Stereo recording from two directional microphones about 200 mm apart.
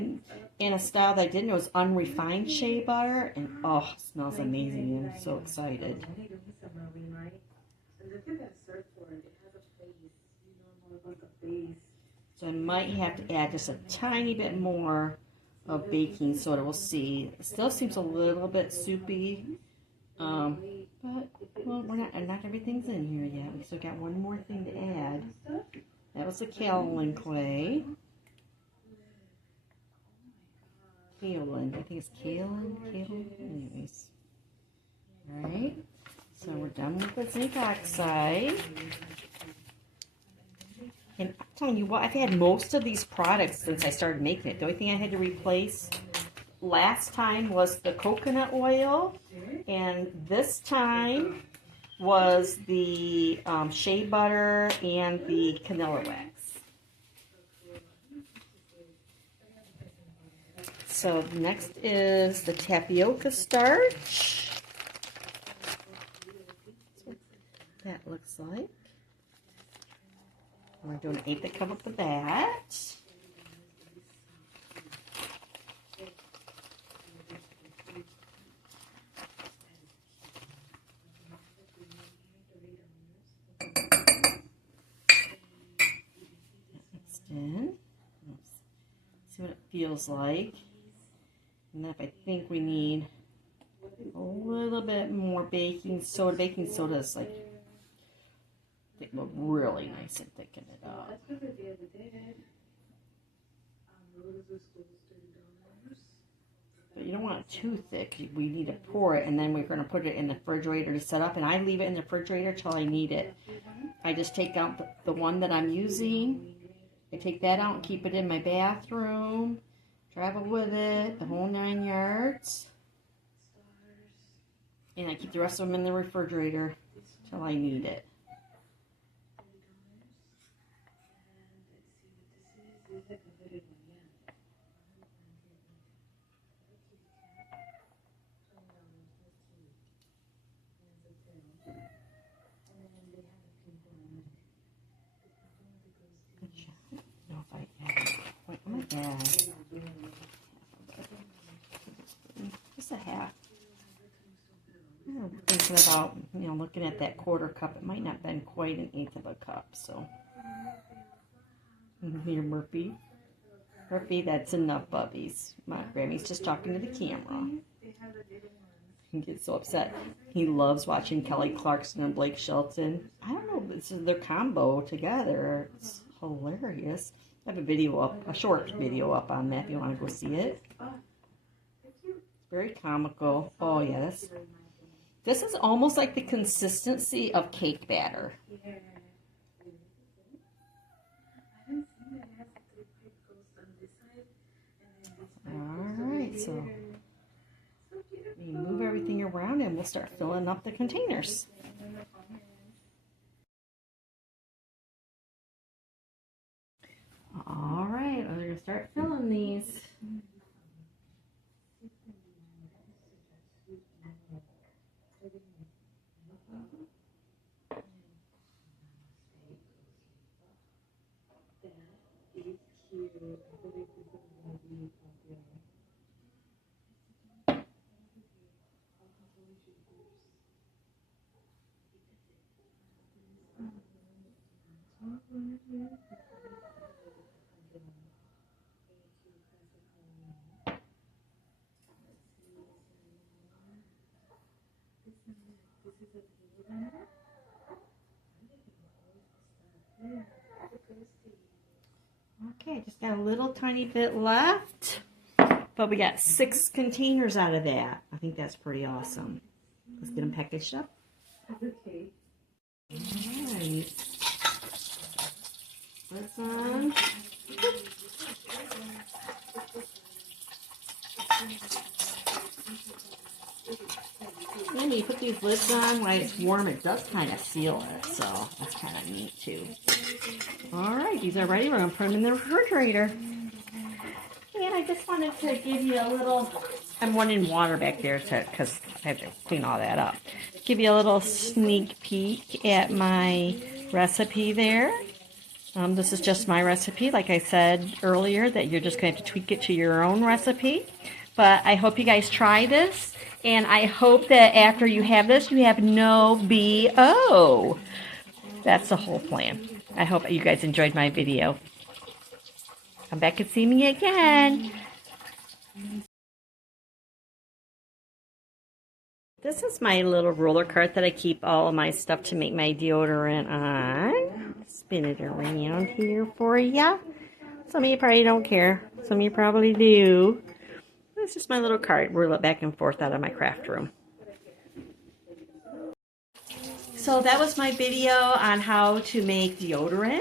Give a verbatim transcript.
in a style that I didn't know was unrefined shea butter, and oh, it smells amazing. I'm so excited. So I might have to add just a tiny bit more of baking soda. We'll see. It still seems a little bit soupy, um, but well, we're not. Not everything's in here yet. We still got one more thing to add. That was the kaolin clay. Kaolin. I think it's kaolin. Kaolin. Anyways, all right. So we're done with the zinc oxide. And I'm telling you what, I've had most of these products since I started making it. The only thing I had to replace last time was the coconut oil, and this time was the um, shea butter and the vanilla wax. So next is the tapioca starch. That's what that looks like. We're doing an eighth cup of that. Mixed in. Let's see what it feels like. And then if I think we need a little bit more baking soda. Baking soda is like it look really nice and thicken it up. But you don't want it too thick. We need to pour it, and then we're going to put it in the refrigerator to set up. And I leave it in the refrigerator till I need it. I just take out the, the one that I'm using. I take that out and keep it in my bathroom. Travel with it, the whole nine yards. And I keep the rest of them in the refrigerator till I need it. Yeah. Just a half. I'm thinking about, you know, looking at that quarter cup. It might not have been quite an eighth of a cup, so. Here, Murphy. Murphy, that's enough, bubbies. My Grammy's just talking to the camera. He gets so upset. He loves watching Kelly Clarkson and Blake Shelton. I don't know, this is their combo together. It's hilarious. I have a video up, a short video up on that if you want to go see it. It's very comical. Oh, yes. This is almost like the consistency of cake batter. Alright, so we move everything around and we'll start filling up the containers. Alright, we're going to start filling these. Okay, just got a little tiny bit left, but we got six containers out of that. I think that's pretty awesome. Let's get them packaged up. Okay. All right. That's on. When you put these lids on, while it's warm, it does kind of seal it, so that's kind of neat too. Alright, these are ready. We're going to put them in the refrigerator. And I just wanted to give you a little, I'm wanting water back there because I have to clean all that up. Give you a little sneak peek at my recipe there. Um, this is just my recipe, like I said earlier, that you're just going to have to tweak it to your own recipe. But I hope you guys try this. And I hope that after you have this, you have no B O. That's the whole plan. I hope you guys enjoyed my video. Come back and see me again. This is my little roller cart that I keep all of my stuff to make my deodorant on. Spin it around here for you. Some of you probably don't care. Some of you probably do. It's just my little cart. Roll it back and forth out of my craft room. So that was my video on how to make deodorant.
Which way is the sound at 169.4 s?
20° left (ahead or behind).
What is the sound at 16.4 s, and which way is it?
Speech, 25° left (ahead or behind).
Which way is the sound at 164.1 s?
25° left (ahead or behind).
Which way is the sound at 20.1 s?
20° left (ahead or behind).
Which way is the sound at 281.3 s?
15° left (ahead or behind).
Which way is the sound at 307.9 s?
Centre (ahead or behind).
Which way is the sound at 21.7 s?
20° left (ahead or behind).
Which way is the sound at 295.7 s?
Centre (ahead or behind).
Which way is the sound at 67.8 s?
15° left (ahead or behind).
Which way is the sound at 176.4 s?
30° left (ahead or behind).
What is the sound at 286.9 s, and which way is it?
Speech, centre (ahead or behind).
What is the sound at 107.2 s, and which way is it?
Speech, 20° left (ahead or behind).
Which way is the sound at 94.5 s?
20° left (ahead or behind).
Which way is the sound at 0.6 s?
25° left (ahead or behind).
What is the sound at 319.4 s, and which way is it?
Speech, 5° left (ahead or behind).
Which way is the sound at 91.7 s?
20° left (ahead or behind).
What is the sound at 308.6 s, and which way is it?
A woman's voice, centre (ahead or behind).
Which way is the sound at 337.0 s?
5° left (ahead or behind).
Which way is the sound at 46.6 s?
15° left (ahead or behind).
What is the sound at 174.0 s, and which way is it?
Speech, 30° left (ahead or behind).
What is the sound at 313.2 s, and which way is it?
A woman's voice, 5° left (ahead or behind).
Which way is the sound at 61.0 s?
15° left (ahead or behind).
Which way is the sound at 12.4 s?
25° left (ahead or behind).